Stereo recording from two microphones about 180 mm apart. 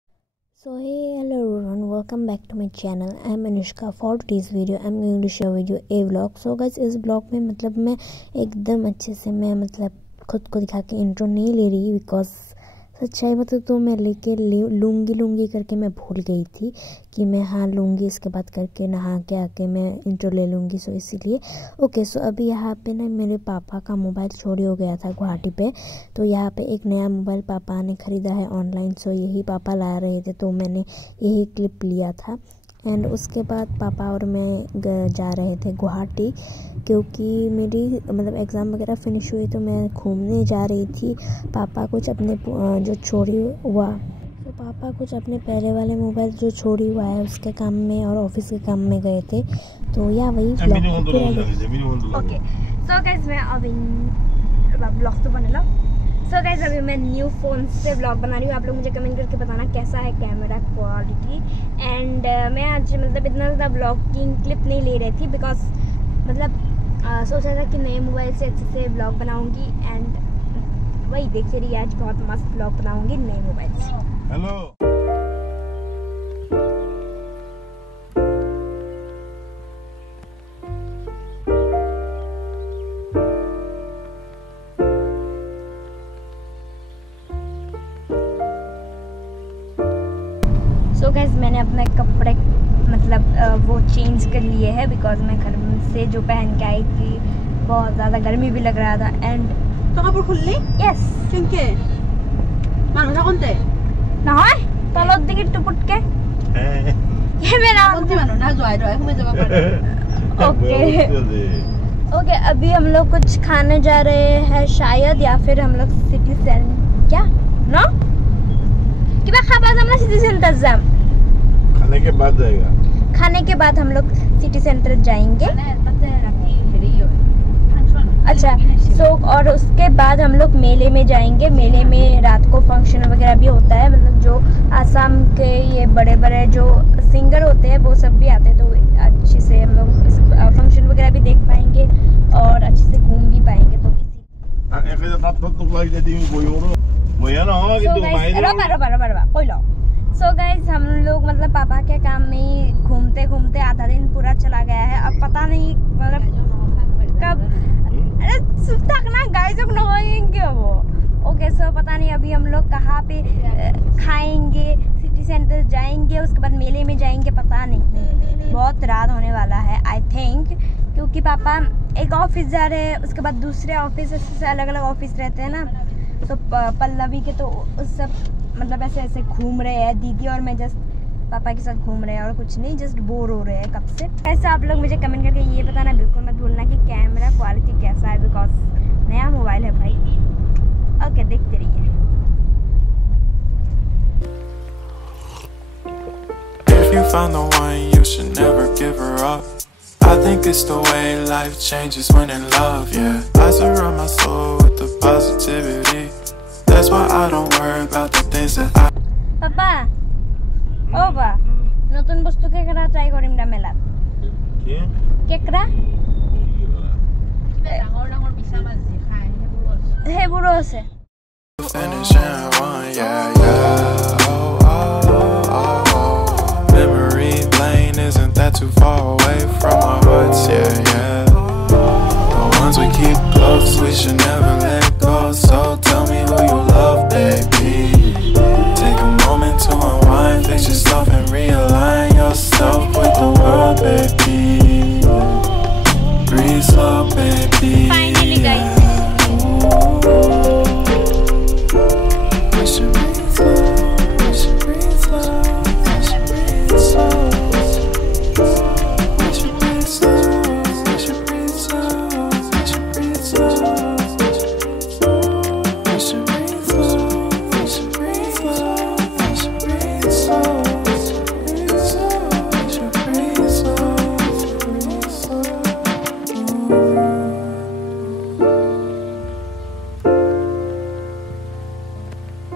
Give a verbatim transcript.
So hey, hello everyone, welcome back to my channel. I am Anushka. For today's video I am going to share with you a vlog. So guys, इस vlog में मतलब मैं एकदम अच्छे से मैं मतलब खुद को दिखा के इंट्रो नहीं ले रही, बिकॉज सच्चाई मतलब तो मैं लेके लूँगी लूँगी करके मैं भूल गई थी कि मैं हाँ लूँगी, इसके बाद करके नहा के आके मैं इंट्रो ले लूँगी. सो इसीलिए ओके. सो अभी यहाँ पे ना मेरे पापा का मोबाइल चोरी हो गया था गुवाहाटी पे, तो यहाँ पे एक नया मोबाइल पापा ने ख़रीदा है ऑनलाइन. सो यही पापा ला रहे थे, तो मैंने यही क्लिप लिया था. एंड उसके बाद पापा और मैं जा रहे थे गुवाहाटी, क्योंकि मेरी मतलब एग्ज़ाम वगैरह फिनिश हुई तो मैं घूमने जा रही थी. पापा कुछ अपने जो चोरी हुआ तो पापा कुछ अपने पहले वाले मोबाइल जो चोरी हुआ है उसके काम में और ऑफिस के काम में गए थे, तो या वही ब्लॉग. ओके सो गाइस मैं अभी ब्लॉग तो बना. सो गाइस अभी मैं न्यू फ़ोन से ब्लॉग बना रही हूँ. आप लोग मुझे कमेंट करके बताना कैसा है कैमरा क्वालिटी. एंड uh, मैं आज मतलब इतना ज़्यादा ब्लॉगिंग क्लिप नहीं ले रही थी, बिकॉज मतलब uh, सोचा था कि नए मोबाइल से अच्छे से ब्लॉग बनाऊँगी. एंड वही देखिए रही आज बहुत मस्त ब्लॉग बनाऊँगी नए मोबाइल से. हेलो सो so गाइस मैंने अपने कपड़े मतलब वो चेंज कर लिए हैं, बिकॉज मैं घर से जो पहन के आई थी बहुत ज़्यादा गर्मी भी लग रहा था. एंड तो कपड़े खुलले यस क्योंकि मांगा कौनते ना है तलत दिखे टुपुट के ये मेरा कौनती मानो ना जो आए रहा है हमें जमा कर. ओके ओके अभी हम लोग कुछ खाने जा रहे हैं शायद, या फिर हम लोग सिटी सेंटर क्या ना कि मैं खाबा हम सिटी सेंटर जाम खाने के बाद जाएगा. खाने के बाद हम लोग सिटी सेंटर जाएंगे. अच्छा सो so, और उसके बाद हम लोग मेले में जाएंगे. मेले में रात को फंक्शन वगैरह भी होता है, मतलब जो आसाम के ये बड़े बड़े जो सिंगर होते हैं वो सब भी आते हैं, तो अच्छे से हम लोग फंक्शन वगैरह भी देख पाएंगे और अच्छे से घूम भी पाएंगे. तो सो so गाइज हम लोग मतलब पापा के काम में ही घूमते घूमते आधा दिन पूरा चला गया है. अब पता नहीं मतलब कब अरे तक ना गाइस नहाएंगे वो. ओके सो पता नहीं अभी हम लोग कहाँ पे खाएंगे, सिटी सेंटर जाएंगे, उसके बाद मेले में जाएंगे, पता नहीं. बहुत रात होने वाला है आई थिंक, क्योंकि पापा एक ऑफिस जा रहे हैं, उसके बाद दूसरे ऑफिस से अलग अलग ऑफिस रहते हैं ना, तो पल्लवी के तो उस सब मतलब ऐसे ऐसे घूम रहे हैं. दीदी और मैं जस्ट पापा के साथ घूम रहे हैं और कुछ नहीं, जस्ट बोर हो रहे हैं कब से. ऐसा आप लोग मुझे कमेंट करके ये बताना बिल्कुल मत भूलना कि कैमरा क्वालिटी कैसा है, बिकॉज नया मोबाइल है भाई. ओके देखते रहिए. If you found the one, you should never give her up. I think it's the way life changes when in love, yeah. I surround my soul with the positivity. That's why I don't worry about the things that I Papa ও বা নতুন বস্তু কেকরা try কৰিম দা মেলাত. কি কেকরা ডাঙৰ ডাঙৰ বিছা মাছ যি খায় হেবুৰ হেবুৰ আছে. Memory lane isn't that too far away from our hearts, yeah yeah. The ones we keep close we should never let go. So tell me who you love, baby. Take a moment to unwind, fix yourself and realign yourself with the world, baby. Breathe slow, baby. Finally, guys. We should breathe slow. We should breathe slow. We should breathe slow. We should breathe slow. We should breathe slow. We should breathe slow. We should breathe slow. We should breathe slow. We should breathe slow. We should breathe slow. Breathe slow.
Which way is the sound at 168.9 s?
Centre (ahead or behind).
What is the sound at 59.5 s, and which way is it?
A woman's voice, 20° left (ahead or behind).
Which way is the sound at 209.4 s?
20° left (ahead or behind).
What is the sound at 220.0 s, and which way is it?
Speech, 15° left (ahead or behind).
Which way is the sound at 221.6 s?
Centre (ahead or behind).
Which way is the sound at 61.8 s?
15° left (ahead or behind).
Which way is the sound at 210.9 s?
15° left (ahead or behind).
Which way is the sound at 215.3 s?
20° left (ahead or behind).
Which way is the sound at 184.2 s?
10° left (ahead or behind).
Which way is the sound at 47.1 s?
20° left (ahead or behind).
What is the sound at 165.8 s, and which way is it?
Speech, 10° left (ahead or behind).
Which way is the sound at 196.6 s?
Centre (ahead or behind).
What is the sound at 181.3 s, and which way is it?
Speech, 20° left (ahead or behind).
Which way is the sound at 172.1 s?
10° left (ahead or behind).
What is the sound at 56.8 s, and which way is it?
Speech, 15° right (ahead or behind).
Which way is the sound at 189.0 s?
10° left (ahead or behind).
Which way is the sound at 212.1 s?
20° left (ahead or behind).